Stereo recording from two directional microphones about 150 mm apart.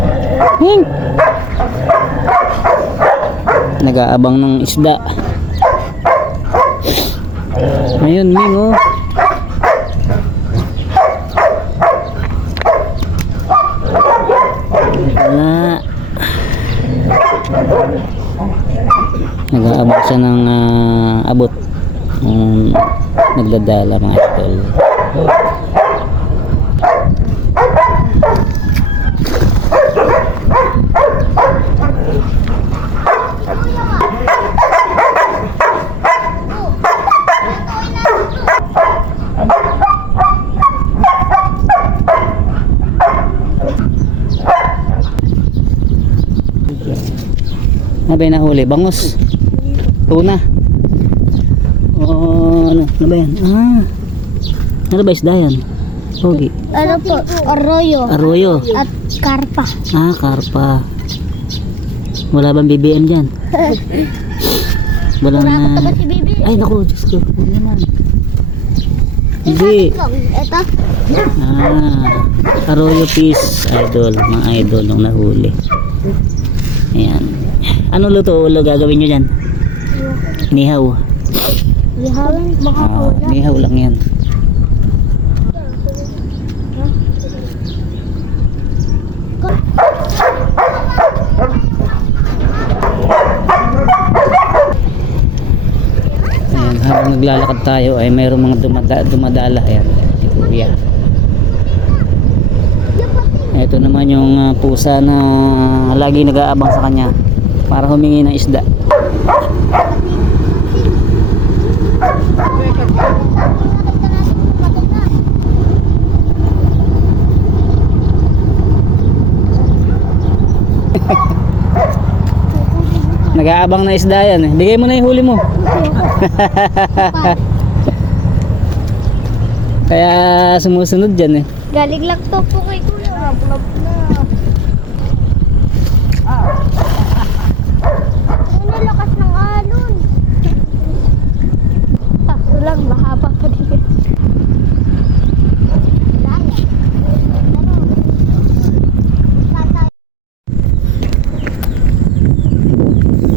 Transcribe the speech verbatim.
Hing. Nag-aabang ng isda. Ayun, Ming, oh. Wala. Nag-aabang siya ng uh, abot. Um, nagdadala, mga idol. Ano ba yung nahuli? Bangus? Tuna? O ano? Ano ba yan? Ah, ano ba isda yan? Pogi? Ano po? Arroyo. Arroyo? At karpa. Ah, karpa. Wala bang B B M dyan? Walang na... Wala si B B M. Ay naku, Diyos ko. Ano naman? Hindi. Ito? Ah, arroyo fish. Idol, mga idol nung nahuli. Ayan. Ano luto ulo gagawin nyo dyan? Nihaw. Nihawin? Oh, nihaw lang yan. Ayan, habang naglalakad tayo ay mayroong mga dumada dumadala. Ayan, si Kuya. Ito naman yung uh, pusa na lagi nag-aabang sa kanya para humingi ng isda. Nag-aabang na isda yan eh. Bigay mo na yung huli mo. Kaya sumusunod dyan eh. Galing lang to po kay Kuya. Bulap na. Ano lakas ng alon. Kaso lang mahaba pa din.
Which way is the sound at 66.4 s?
35° left (ahead or behind).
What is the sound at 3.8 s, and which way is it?
Speech, 25° left (ahead or behind).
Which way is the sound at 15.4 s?
50° left (ahead or behind).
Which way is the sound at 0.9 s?
10° right (ahead or behind).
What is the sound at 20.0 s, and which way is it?
Speech, 35° left (ahead or behind).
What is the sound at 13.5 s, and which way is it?
Honk, 30° right (ahead or behind).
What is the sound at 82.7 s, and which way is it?
Speech, 50° left (ahead or behind).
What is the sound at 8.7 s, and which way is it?
Dog, 5° right (ahead or behind).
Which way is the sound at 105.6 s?
50° left (ahead or behind).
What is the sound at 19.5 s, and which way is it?
Dog, 30° left (ahead or behind).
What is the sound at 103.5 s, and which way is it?
Speech, 30° left (ahead or behind).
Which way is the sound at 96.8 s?
40° left (ahead or behind).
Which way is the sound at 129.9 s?
30° left (ahead or behind).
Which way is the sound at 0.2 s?
5° right (ahead or behind).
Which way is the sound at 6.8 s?
45° left (ahead or behind).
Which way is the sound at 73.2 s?
45° left (ahead or behind).